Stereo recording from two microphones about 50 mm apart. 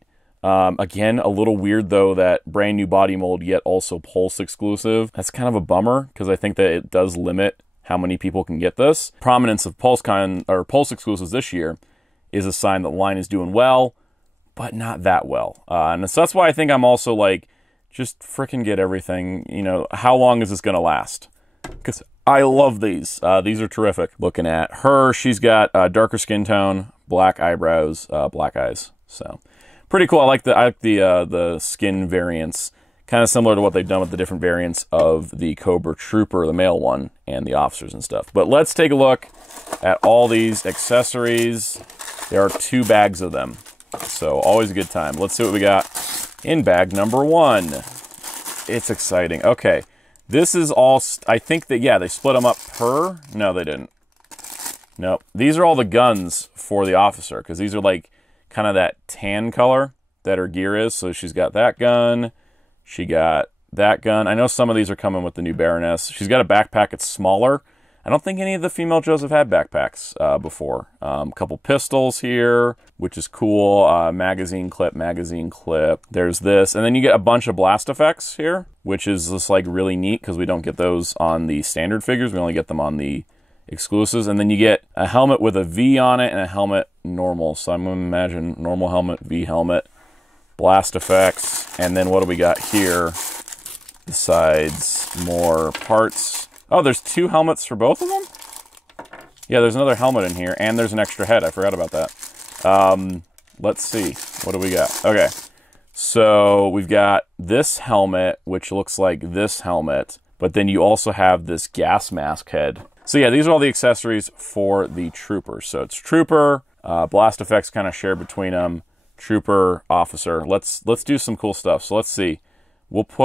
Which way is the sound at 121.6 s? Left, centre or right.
Left.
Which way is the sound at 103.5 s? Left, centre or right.
Centre.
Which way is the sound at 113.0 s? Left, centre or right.
Centre.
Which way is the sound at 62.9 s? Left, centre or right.
Centre.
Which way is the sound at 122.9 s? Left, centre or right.
Centre.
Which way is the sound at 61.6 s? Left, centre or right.
Centre.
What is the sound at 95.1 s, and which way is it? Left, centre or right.
Speech, centre.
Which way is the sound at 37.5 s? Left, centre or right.
Centre.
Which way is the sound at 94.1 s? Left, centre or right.
Centre.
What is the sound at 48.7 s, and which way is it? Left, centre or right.
Speech, centre.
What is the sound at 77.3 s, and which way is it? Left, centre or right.
Speech, centre.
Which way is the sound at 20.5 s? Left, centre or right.
Centre.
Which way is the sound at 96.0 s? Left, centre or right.
Centre.